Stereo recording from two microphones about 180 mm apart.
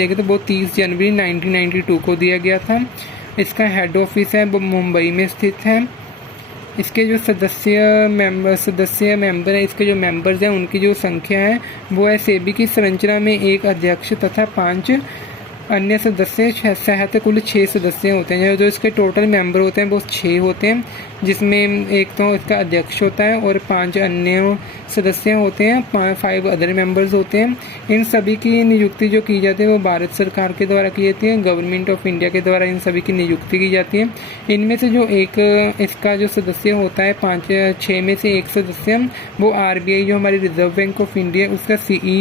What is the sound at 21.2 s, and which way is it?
Speech, 65° left (ahead or behind).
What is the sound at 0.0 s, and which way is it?
Speech, 60° left (ahead or behind).